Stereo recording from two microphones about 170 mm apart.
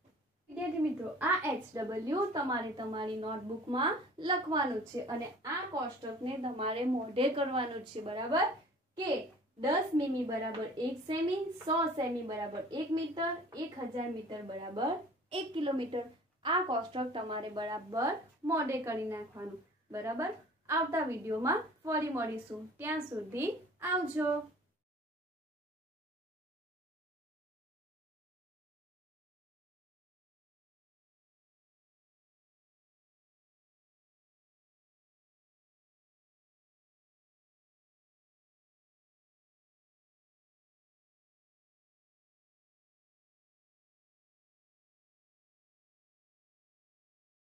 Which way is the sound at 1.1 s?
15° right (ahead or behind).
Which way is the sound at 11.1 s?
25° right (ahead or behind).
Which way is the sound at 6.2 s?
35° right (ahead or behind).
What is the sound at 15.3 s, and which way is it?
A woman's voice, 30° right (ahead or behind).